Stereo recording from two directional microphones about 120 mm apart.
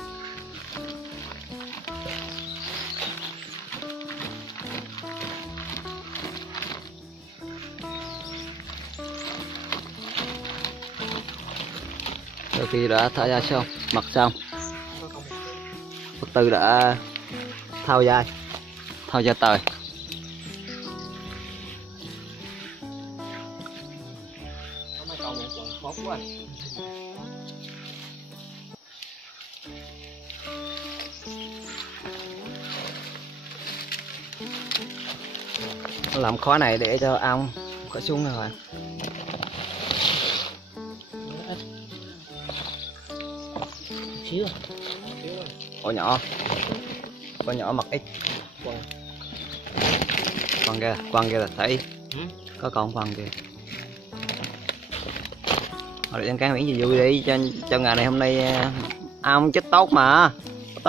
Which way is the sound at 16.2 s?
20° right (ahead or behind).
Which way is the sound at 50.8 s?
5° left (ahead or behind).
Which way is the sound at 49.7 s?
80° left.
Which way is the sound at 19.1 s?
Centre (ahead or behind).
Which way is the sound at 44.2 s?
40° left (ahead or behind).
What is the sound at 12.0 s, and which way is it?
Music, 60° left (ahead or behind).